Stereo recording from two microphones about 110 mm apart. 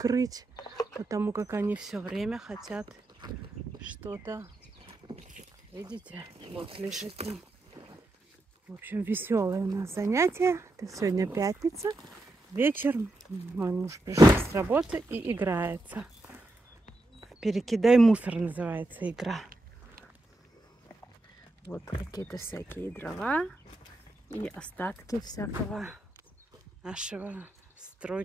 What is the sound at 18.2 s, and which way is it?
Speech, 15° right (ahead or behind).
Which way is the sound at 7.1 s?
70° right (ahead or behind).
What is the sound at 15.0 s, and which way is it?
A woman's voice, 20° right (ahead or behind).